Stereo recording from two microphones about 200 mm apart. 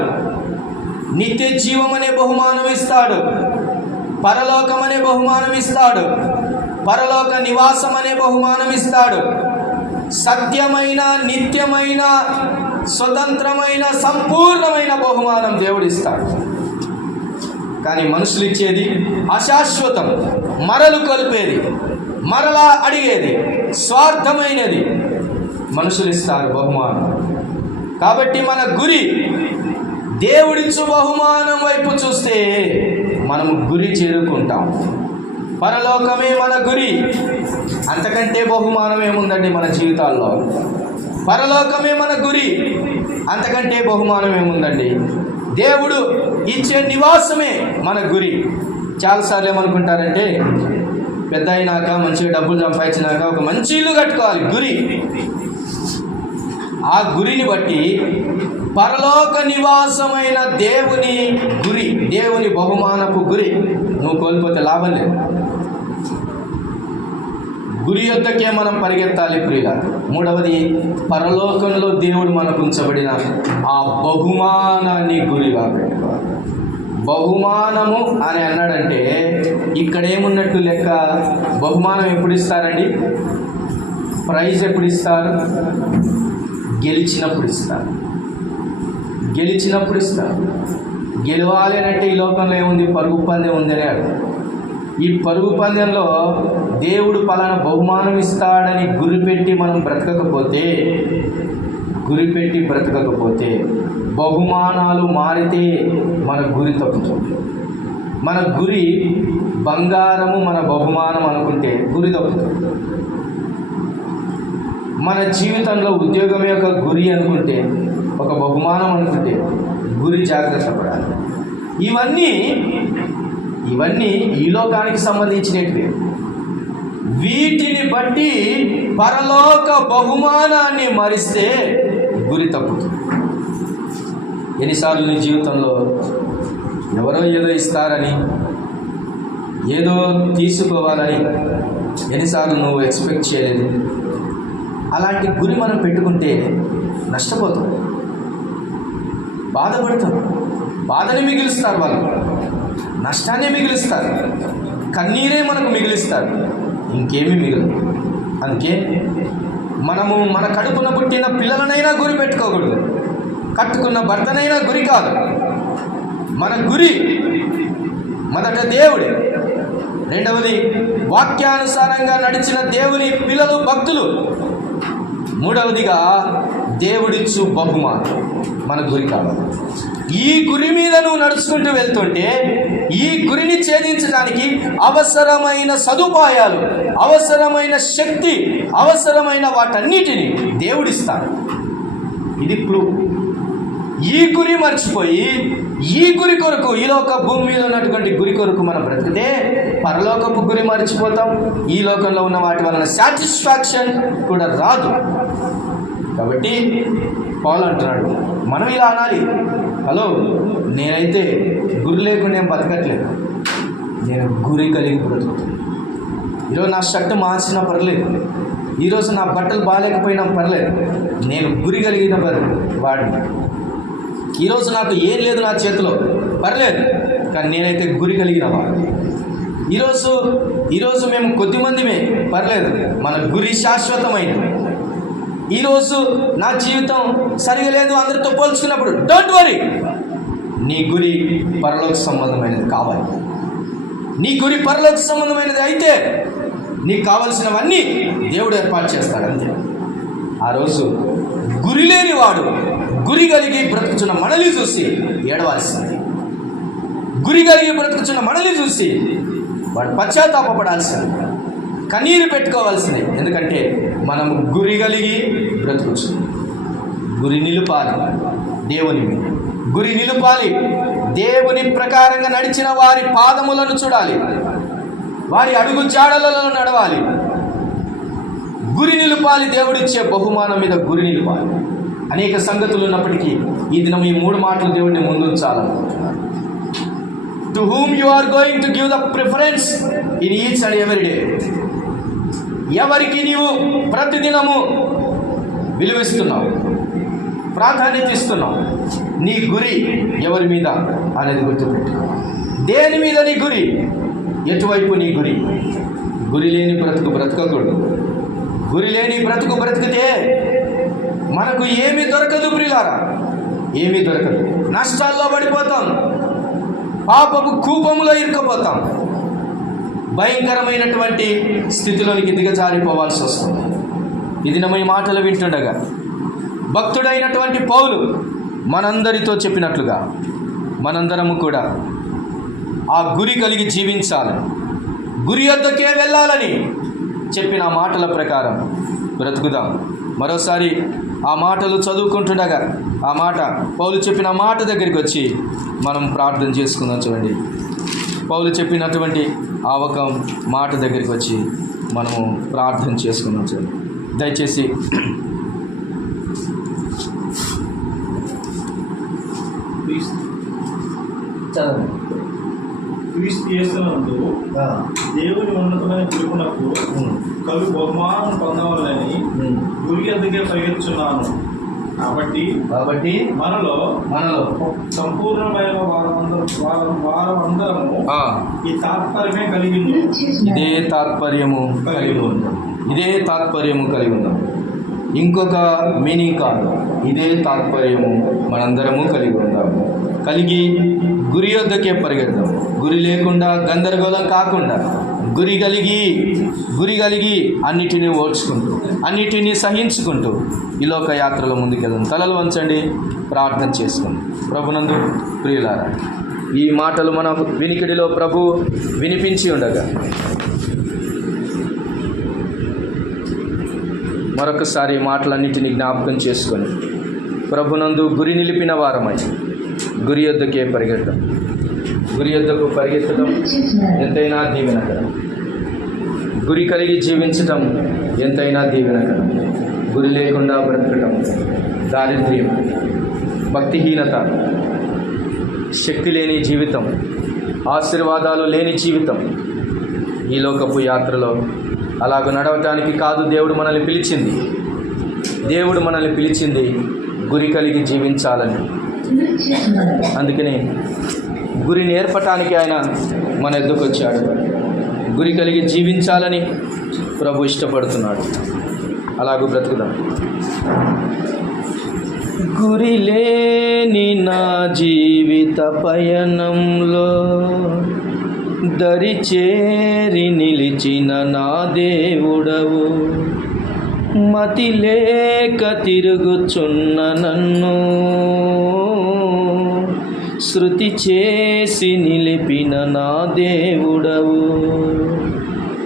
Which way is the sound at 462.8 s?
30° left (ahead or behind).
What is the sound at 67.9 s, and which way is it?
A man's voice, 25° left (ahead or behind).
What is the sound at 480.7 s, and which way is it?
Mantra, 30° left (ahead or behind).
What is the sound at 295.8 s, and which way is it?
A man's voice, 25° left (ahead or behind).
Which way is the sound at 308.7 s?
20° left (ahead or behind).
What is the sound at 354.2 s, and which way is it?
A man's voice, 25° left (ahead or behind).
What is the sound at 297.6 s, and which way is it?
A man's voice, 20° left (ahead or behind).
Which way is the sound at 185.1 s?
25° left (ahead or behind).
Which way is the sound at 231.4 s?
25° left (ahead or behind).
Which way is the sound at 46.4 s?
30° left (ahead or behind).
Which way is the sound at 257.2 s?
25° left (ahead or behind).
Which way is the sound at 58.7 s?
25° left (ahead or behind).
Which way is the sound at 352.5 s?
30° left (ahead or behind).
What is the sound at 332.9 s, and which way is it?
A man's voice, 25° left (ahead or behind).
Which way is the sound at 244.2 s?
25° left (ahead or behind).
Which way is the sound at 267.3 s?
25° left (ahead or behind).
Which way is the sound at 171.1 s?
25° left (ahead or behind).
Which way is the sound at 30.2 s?
30° left (ahead or behind).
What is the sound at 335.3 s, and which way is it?
A man's voice, 25° left (ahead or behind).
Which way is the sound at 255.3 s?
25° left (ahead or behind).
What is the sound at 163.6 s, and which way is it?
A man's voice, 25° left (ahead or behind).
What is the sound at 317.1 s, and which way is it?
A man's voice, 25° left (ahead or behind).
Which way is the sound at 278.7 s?
20° left (ahead or behind).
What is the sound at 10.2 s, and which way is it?
A man's voice, 25° left (ahead or behind).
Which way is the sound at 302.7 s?
20° left (ahead or behind).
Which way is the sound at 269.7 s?
15° left (ahead or behind).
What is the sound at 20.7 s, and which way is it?
A man's voice, 25° left (ahead or behind).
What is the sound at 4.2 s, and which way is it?
A man's voice, 25° left (ahead or behind).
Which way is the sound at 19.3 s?
25° left (ahead or behind).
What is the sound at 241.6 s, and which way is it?
A man's voice, 25° left (ahead or behind).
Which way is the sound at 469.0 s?
30° left (ahead or behind).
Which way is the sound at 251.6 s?
20° left (ahead or behind).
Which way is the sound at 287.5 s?
20° left (ahead or behind).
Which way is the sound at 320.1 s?
25° left (ahead or behind).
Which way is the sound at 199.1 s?
25° left (ahead or behind).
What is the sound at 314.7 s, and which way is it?
A man's voice, 25° left (ahead or behind).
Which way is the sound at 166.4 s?
25° left (ahead or behind).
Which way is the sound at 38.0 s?
30° left (ahead or behind).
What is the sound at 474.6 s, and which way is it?
Mantra, 30° left (ahead or behind).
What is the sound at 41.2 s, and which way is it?
A man's voice, 25° left (ahead or behind).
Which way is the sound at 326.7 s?
30° left (ahead or behind).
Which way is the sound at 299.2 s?
20° left (ahead or behind).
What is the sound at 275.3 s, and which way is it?
A man's voice, 20° left (ahead or behind).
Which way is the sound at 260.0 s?
25° left (ahead or behind).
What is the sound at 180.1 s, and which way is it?
A man's voice, 25° left (ahead or behind).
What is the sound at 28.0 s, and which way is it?
A man's voice, 25° left (ahead or behind).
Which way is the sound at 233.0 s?
25° left (ahead or behind).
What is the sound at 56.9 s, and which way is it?
A man's voice, 25° left (ahead or behind).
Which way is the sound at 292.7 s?
20° left (ahead or behind).